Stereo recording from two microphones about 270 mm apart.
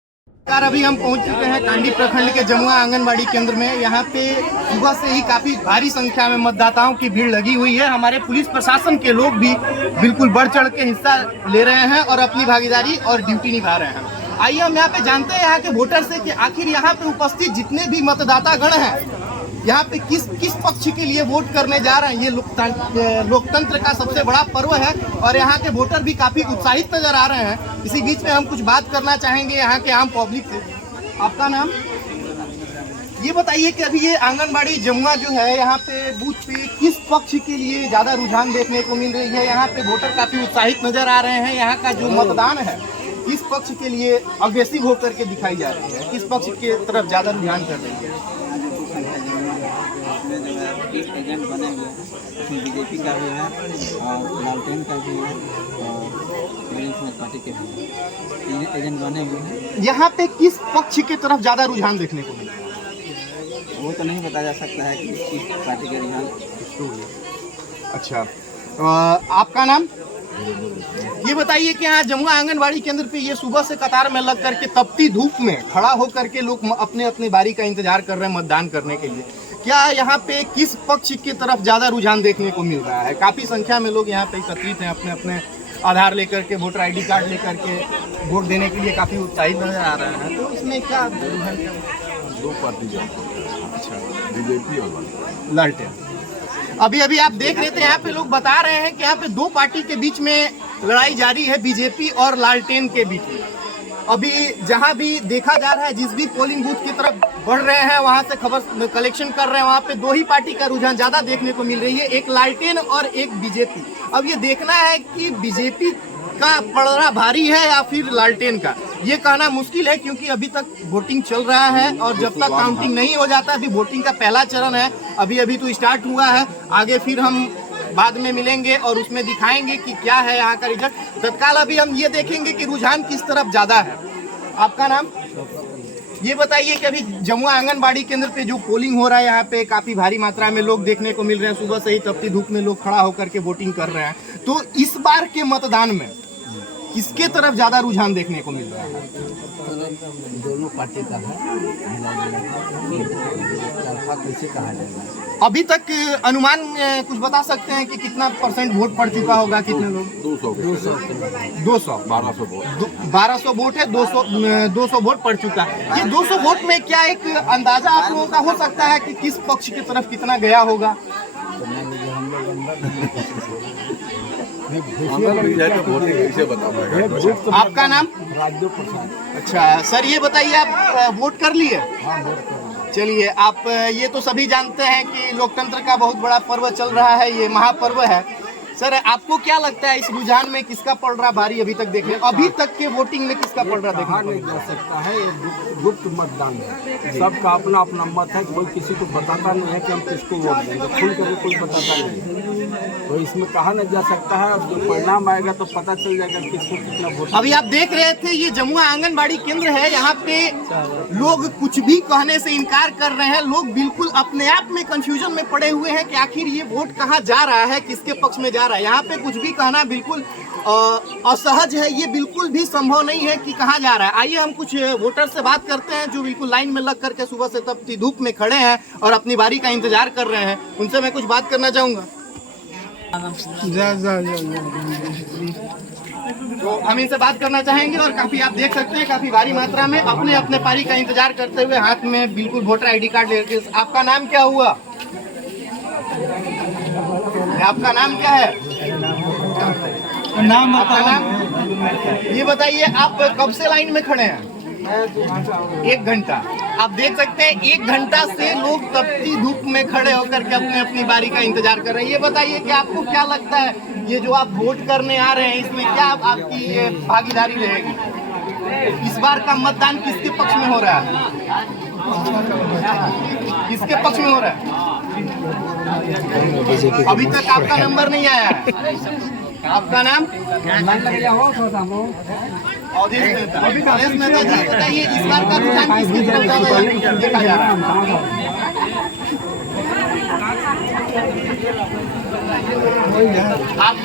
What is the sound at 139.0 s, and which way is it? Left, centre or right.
Speech, centre.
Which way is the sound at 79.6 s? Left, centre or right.
Centre.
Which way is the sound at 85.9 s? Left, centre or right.
Centre.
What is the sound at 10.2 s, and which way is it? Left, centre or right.
A man's voice, centre.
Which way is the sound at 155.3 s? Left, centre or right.
Centre.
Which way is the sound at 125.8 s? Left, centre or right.
Centre.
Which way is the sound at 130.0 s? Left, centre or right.
Centre.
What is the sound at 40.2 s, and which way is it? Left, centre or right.
Speech, centre.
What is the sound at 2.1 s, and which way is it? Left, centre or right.
A man's voice, centre.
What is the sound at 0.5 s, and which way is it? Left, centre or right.
A man's voice, centre.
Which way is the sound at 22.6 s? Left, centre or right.
Centre.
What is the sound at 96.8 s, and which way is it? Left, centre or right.
A man's voice, centre.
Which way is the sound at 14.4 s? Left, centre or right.
Centre.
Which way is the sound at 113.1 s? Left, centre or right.
Centre.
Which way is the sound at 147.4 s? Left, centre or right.
Centre.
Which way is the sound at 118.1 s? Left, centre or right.
Centre.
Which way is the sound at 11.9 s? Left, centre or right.
Centre.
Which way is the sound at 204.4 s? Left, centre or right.
Centre.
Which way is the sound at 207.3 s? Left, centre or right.
Centre.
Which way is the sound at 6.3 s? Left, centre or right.
Centre.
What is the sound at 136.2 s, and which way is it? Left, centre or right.
A man's voice, centre.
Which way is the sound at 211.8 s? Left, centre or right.
Centre.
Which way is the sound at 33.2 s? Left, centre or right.
Centre.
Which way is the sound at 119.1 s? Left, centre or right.
Centre.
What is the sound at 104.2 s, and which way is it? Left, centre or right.
Speech, centre.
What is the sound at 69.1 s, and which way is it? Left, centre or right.
A man's voice, centre.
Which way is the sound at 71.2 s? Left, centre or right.
Centre.